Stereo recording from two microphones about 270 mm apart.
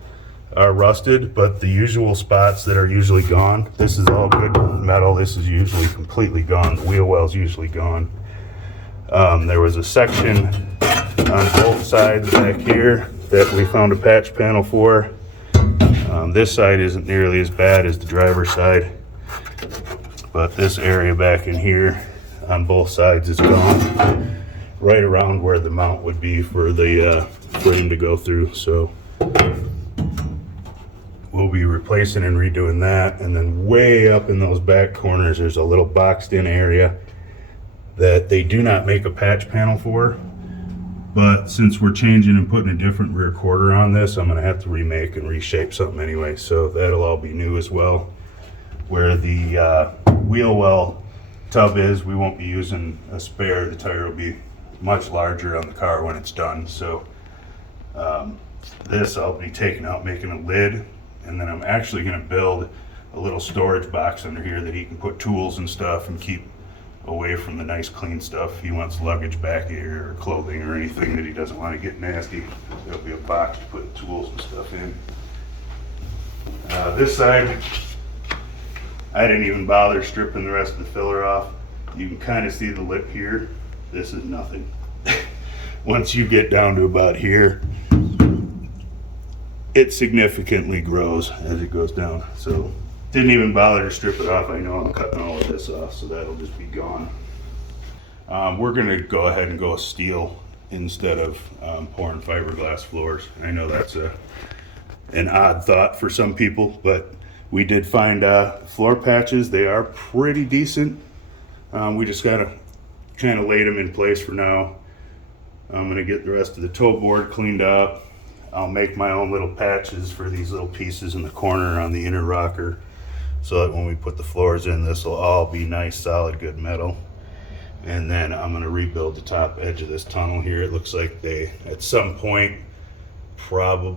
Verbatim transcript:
are rusted, but the usual spots that are usually gone, this is all good metal. This is usually completely gone. The wheel well's usually gone. Um, there was a section on both sides back here that we found a patch panel for. Um, this side isn't nearly as bad as the driver's side, but this area back in here on both sides is gone, right around where the mount would be for the uh, frame to go through. So we'll be replacing and redoing that. And then way up in those back corners, there's a little boxed in area that they do not make a patch panel for. But since we're changing and putting a different rear quarter on this, I'm gonna have to remake and reshape something anyway. So that'll all be new as well. Where the uh, wheel well tub is, we won't be using a spare. The tire will be much larger on the car when it's done. So um, this I'll be taking out, making a lid, and then I'm actually gonna build a little storage box under here that he can put tools and stuff and keep away from the nice clean stuff. He wants luggage back here or clothing or anything that he doesn't want to get nasty. There'll be a box to put tools and stuff in. Uh, this side, I didn't even bother stripping the rest of the filler off. You can kind of see the lip here. This is nothing. Once you get down to about here, it significantly grows as it goes down. So didn't even bother to strip it off. I know I'm cutting all of this off, so that'll just be gone. Um, we're gonna go ahead and go with steel instead of um, pouring fiberglass floors. I know that's a an odd thought for some people, but we did find uh, floor patches. They are pretty decent. Um, we just gotta kind of lay them in place for now. I'm gonna get the rest of the toe board cleaned up. I'll make my own little patches for these little pieces in the corner on the inner rocker, so that when we put the floors in, this will all be nice, solid, good metal. And then I'm gonna rebuild the top edge of this tunnel here. It looks like they, at some point, probably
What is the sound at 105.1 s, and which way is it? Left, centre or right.
Speech, right.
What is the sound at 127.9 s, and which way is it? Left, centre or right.
Speech, centre.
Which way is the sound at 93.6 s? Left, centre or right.
Centre.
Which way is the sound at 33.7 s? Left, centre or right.
Right.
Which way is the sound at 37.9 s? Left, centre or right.
Right.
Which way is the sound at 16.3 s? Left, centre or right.
Centre.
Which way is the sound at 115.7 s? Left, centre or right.
Right.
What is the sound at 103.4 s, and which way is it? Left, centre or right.
Speech, right.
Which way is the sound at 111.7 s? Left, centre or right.
Centre.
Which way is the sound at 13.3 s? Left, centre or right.
Centre.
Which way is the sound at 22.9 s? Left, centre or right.
Right.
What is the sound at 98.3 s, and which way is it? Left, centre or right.
A man's voice, centre.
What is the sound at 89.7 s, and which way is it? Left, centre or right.
A man's voice, right.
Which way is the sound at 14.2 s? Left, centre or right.
Centre.